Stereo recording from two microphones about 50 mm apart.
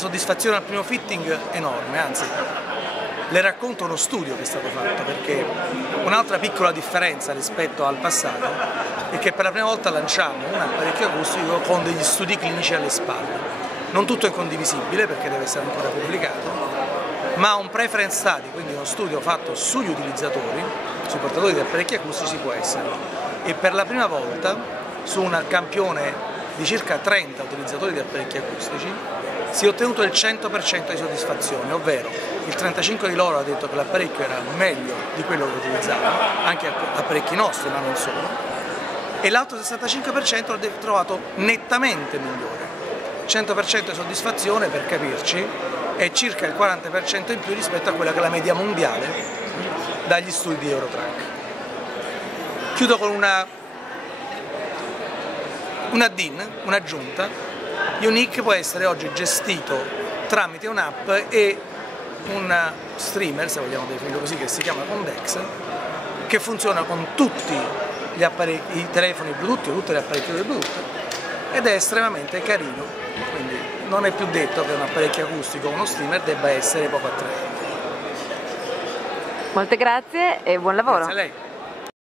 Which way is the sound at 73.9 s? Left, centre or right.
Centre.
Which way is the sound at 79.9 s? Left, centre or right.
Centre.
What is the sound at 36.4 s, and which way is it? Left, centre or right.
Speech, centre.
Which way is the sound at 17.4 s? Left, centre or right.
Centre.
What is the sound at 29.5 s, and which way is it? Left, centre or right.
Speech, centre.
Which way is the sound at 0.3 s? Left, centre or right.
Centre.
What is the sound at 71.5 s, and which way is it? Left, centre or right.
Speech, centre.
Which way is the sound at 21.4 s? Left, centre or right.
Centre.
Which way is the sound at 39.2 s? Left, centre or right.
Centre.